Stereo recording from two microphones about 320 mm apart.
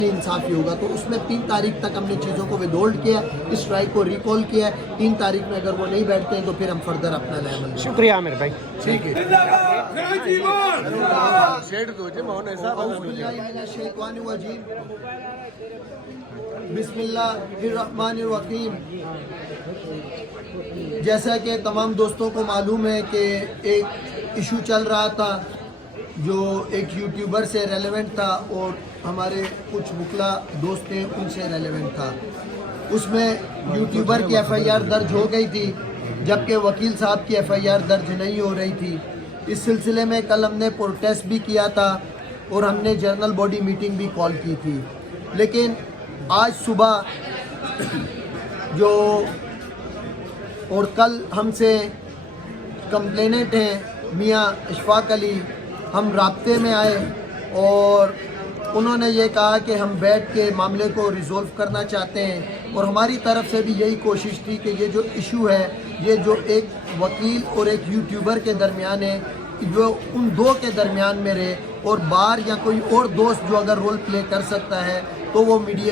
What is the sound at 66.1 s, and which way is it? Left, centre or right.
A man's voice, centre.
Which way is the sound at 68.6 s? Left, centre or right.
Centre.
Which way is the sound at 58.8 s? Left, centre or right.
Centre.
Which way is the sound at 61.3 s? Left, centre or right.
Centre.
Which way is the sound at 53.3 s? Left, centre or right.
Centre.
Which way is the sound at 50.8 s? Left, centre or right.
Centre.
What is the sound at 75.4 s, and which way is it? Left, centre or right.
A man's voice, centre.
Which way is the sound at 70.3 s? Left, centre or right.
Centre.